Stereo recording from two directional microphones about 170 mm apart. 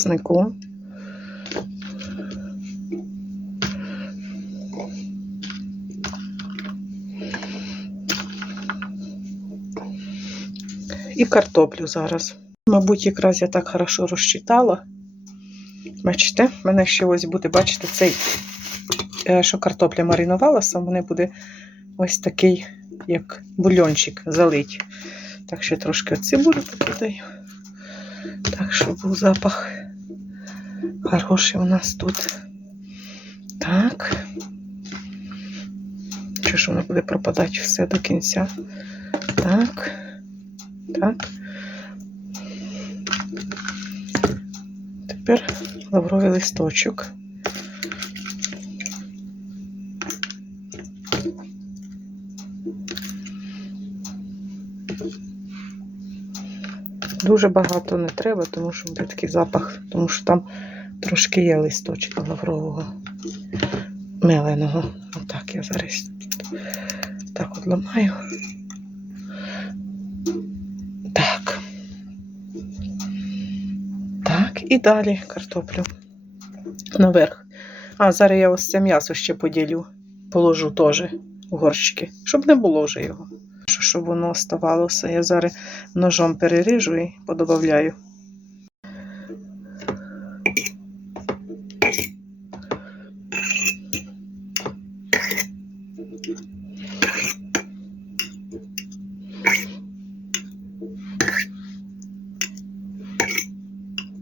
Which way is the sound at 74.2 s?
5° right (ahead or behind).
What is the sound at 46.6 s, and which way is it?
Computer keyboard, 10° right (ahead or behind).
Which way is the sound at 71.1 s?
Centre (ahead or behind).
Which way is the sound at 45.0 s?
10° right (ahead or behind).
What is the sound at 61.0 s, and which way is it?
Speech, centre (ahead or behind).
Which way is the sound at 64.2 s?
5° right (ahead or behind).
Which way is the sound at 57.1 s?
15° right (ahead or behind).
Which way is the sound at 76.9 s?
10° left (ahead or behind).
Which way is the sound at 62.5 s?
15° right (ahead or behind).